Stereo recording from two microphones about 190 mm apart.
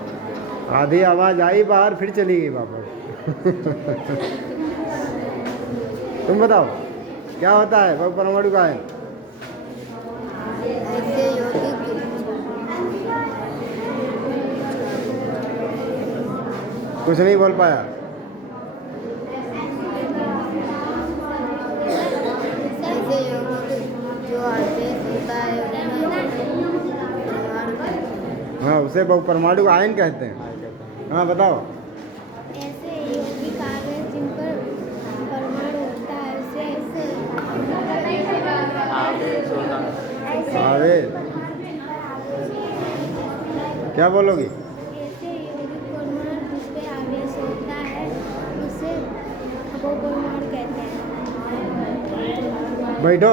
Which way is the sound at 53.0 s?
45° right (ahead or behind).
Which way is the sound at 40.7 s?
50° right (ahead or behind).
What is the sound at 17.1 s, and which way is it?
A man's voice, 55° right (ahead or behind).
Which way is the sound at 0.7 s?
50° right (ahead or behind).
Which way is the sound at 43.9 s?
45° right (ahead or behind).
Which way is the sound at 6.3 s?
55° right (ahead or behind).